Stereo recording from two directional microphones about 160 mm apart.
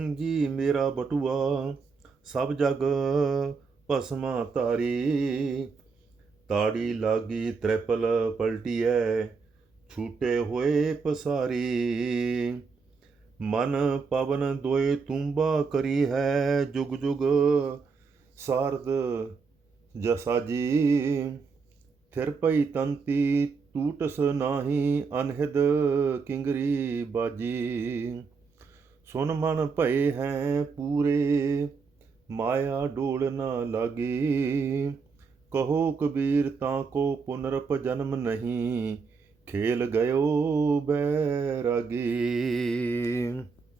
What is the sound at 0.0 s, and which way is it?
Mantra, 5° right (ahead or behind).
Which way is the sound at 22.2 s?
10° right (ahead or behind).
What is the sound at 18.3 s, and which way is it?
Speech, 15° right (ahead or behind).